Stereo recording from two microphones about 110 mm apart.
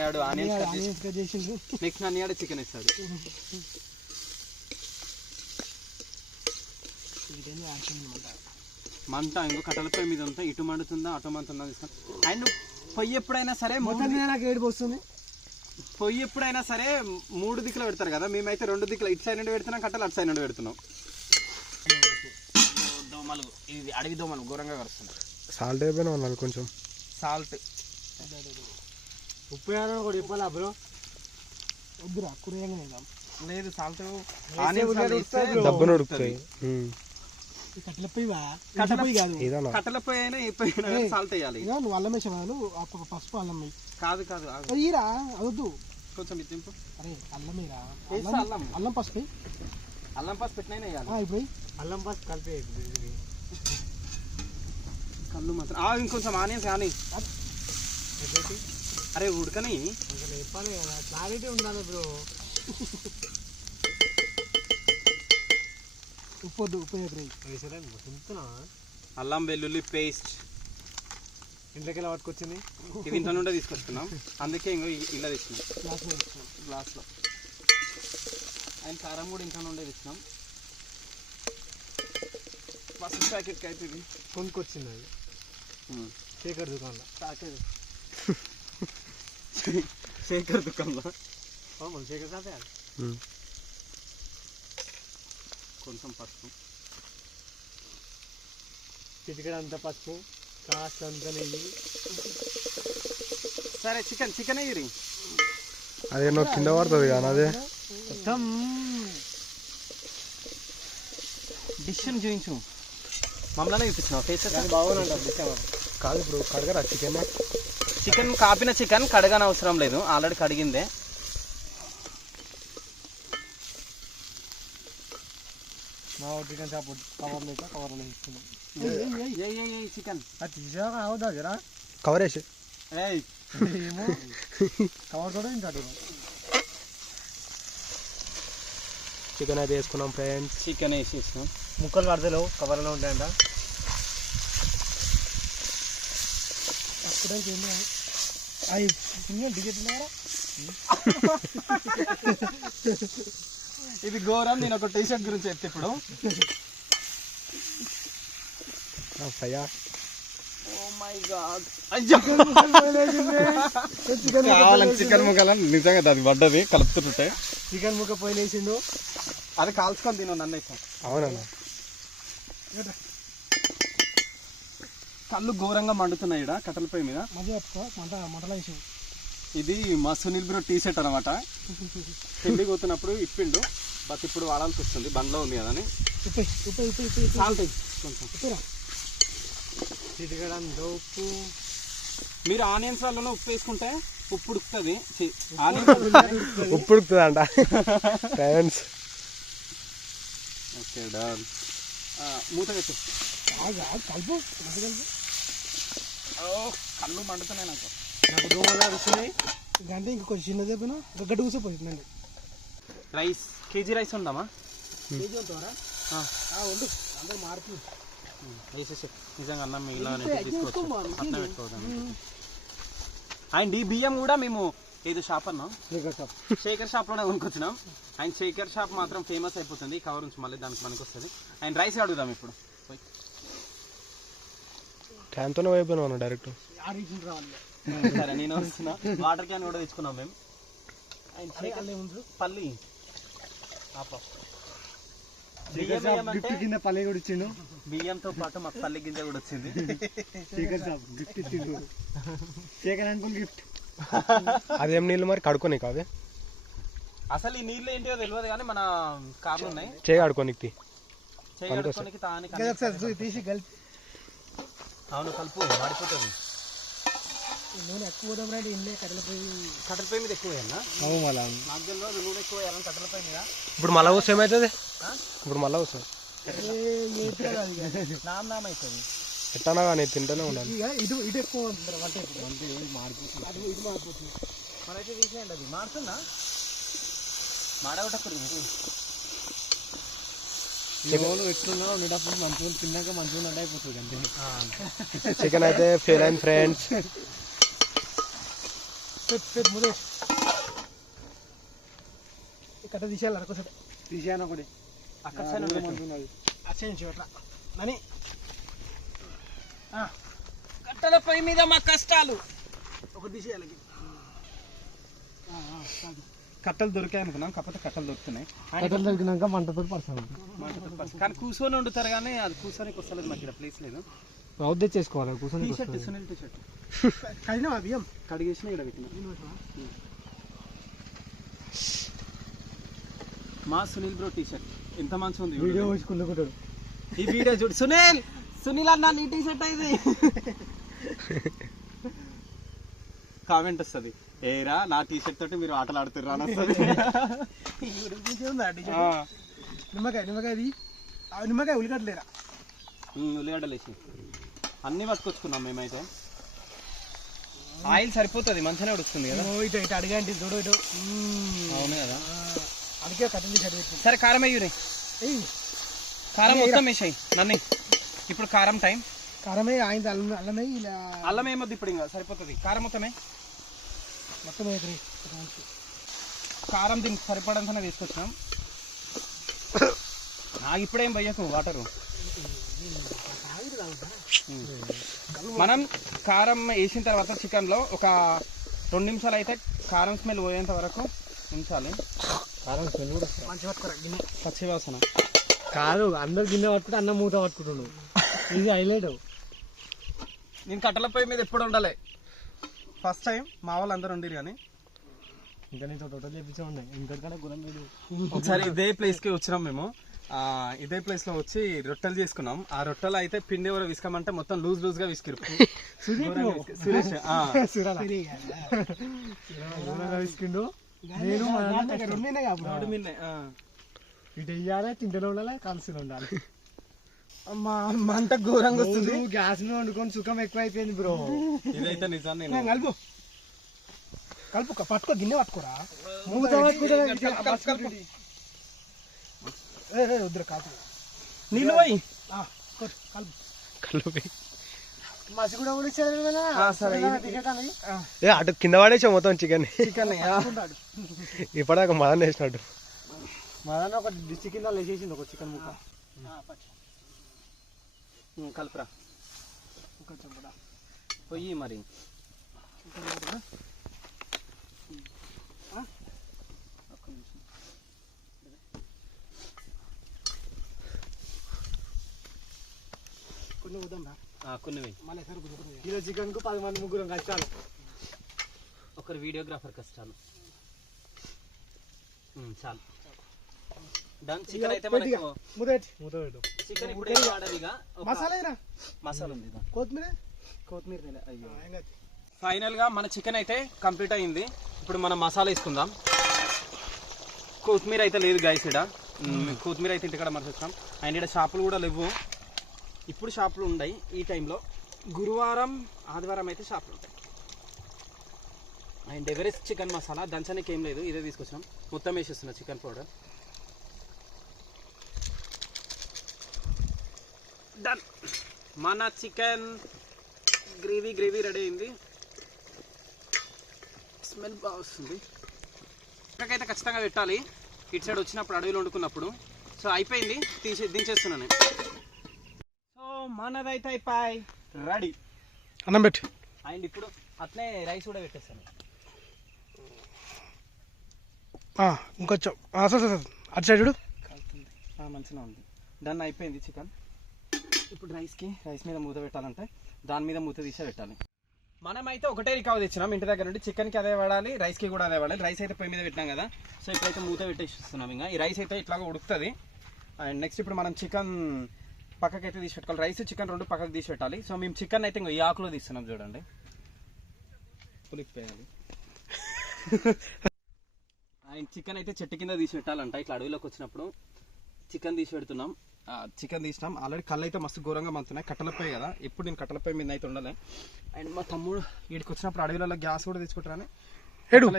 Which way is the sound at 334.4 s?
45° left (ahead or behind).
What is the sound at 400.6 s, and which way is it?
Speech, 60° left (ahead or behind).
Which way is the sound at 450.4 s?
45° left (ahead or behind).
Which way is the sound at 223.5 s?
45° left (ahead or behind).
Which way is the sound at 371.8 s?
30° left (ahead or behind).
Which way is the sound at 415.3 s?
5° left (ahead or behind).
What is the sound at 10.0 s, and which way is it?
Speech, 20° left (ahead or behind).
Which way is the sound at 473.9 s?
45° left (ahead or behind).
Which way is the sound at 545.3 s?
45° left (ahead or behind).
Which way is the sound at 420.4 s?
40° left (ahead or behind).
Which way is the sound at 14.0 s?
25° right (ahead or behind).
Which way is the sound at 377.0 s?
50° left (ahead or behind).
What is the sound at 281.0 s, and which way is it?
Speech, 40° left (ahead or behind).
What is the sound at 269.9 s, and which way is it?
A man's voice, 60° left (ahead or behind).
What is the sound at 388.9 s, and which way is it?
Speech, 90° left.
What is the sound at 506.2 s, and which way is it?
Speech, 40° left (ahead or behind).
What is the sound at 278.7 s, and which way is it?
Snake, 90° left.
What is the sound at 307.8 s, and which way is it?
Speech, 70° left (ahead or behind).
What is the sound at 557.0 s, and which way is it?
Speech, 45° left (ahead or behind).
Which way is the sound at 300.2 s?
65° left (ahead or behind).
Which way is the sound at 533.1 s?
15° left (ahead or behind).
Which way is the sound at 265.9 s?
45° left (ahead or behind).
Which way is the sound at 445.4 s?
35° left (ahead or behind).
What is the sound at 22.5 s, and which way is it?
Music, 5° left (ahead or behind).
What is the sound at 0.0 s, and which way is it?
Speech, 10° left (ahead or behind).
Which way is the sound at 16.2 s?
55° left (ahead or behind).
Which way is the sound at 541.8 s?
25° left (ahead or behind).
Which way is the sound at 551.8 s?
55° left (ahead or behind).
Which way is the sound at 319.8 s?
55° left (ahead or behind).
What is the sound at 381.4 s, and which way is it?
Speech, 60° left (ahead or behind).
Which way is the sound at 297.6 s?
70° left (ahead or behind).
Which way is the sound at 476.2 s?
35° left (ahead or behind).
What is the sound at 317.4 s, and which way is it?
Speech, 90° left.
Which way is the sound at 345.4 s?
60° left (ahead or behind).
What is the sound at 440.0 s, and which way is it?
Speech, 75° left (ahead or behind).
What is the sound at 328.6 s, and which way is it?
Speech, 30° left (ahead or behind).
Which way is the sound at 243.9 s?
50° left (ahead or behind).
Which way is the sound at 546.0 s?
30° left (ahead or behind).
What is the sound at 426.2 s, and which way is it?
Speech, 25° left (ahead or behind).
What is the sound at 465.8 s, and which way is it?
Speech, 70° left (ahead or behind).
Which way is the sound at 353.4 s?
55° left (ahead or behind).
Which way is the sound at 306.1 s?
90° left.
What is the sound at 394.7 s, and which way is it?
Dishes, 85° left.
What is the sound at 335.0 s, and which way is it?
Speech, 55° left (ahead or behind).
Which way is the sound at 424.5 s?
30° left (ahead or behind).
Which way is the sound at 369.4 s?
10° left (ahead or behind).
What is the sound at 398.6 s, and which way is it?
Speech, 55° left (ahead or behind).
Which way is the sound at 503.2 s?
35° left (ahead or behind).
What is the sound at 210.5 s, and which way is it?
Speech, 90° right.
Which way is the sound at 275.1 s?
55° left (ahead or behind).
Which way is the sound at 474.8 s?
60° left (ahead or behind).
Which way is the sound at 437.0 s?
45° left (ahead or behind).